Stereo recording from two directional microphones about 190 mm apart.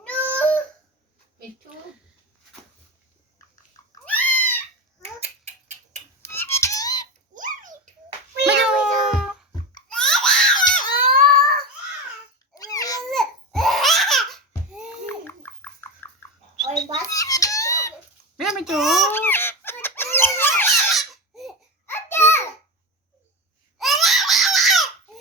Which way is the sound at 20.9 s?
Centre (ahead or behind).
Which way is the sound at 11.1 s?
50° right (ahead or behind).